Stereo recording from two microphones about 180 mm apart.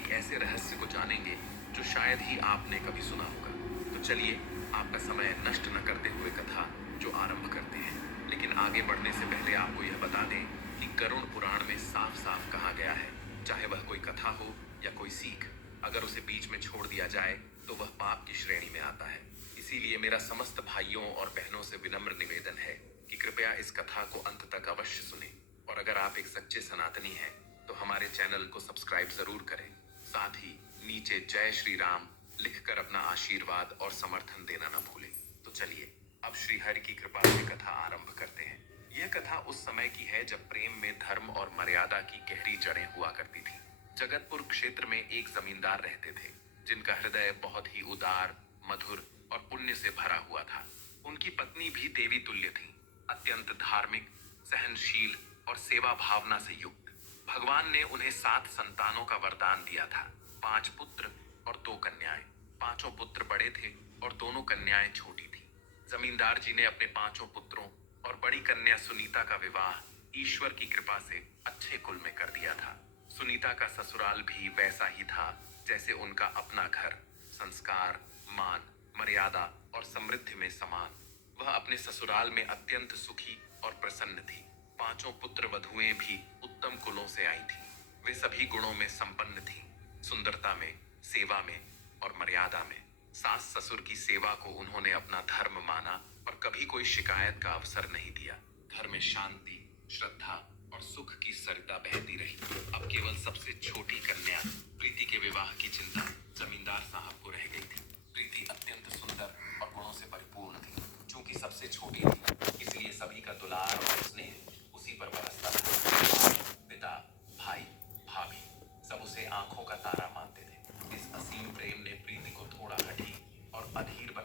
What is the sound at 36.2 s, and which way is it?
Speech, 50° left (ahead or behind).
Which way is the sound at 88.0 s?
40° left (ahead or behind).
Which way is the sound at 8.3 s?
55° left (ahead or behind).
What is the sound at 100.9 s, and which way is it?
Speech, 25° left (ahead or behind).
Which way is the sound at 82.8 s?
45° left (ahead or behind).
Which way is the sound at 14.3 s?
60° left (ahead or behind).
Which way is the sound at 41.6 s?
45° left (ahead or behind).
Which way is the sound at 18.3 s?
55° left (ahead or behind).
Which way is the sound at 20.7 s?
55° left (ahead or behind).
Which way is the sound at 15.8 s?
50° left (ahead or behind).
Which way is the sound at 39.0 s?
50° left (ahead or behind).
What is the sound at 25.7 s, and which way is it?
Speech, 55° left (ahead or behind).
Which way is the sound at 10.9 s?
55° left (ahead or behind).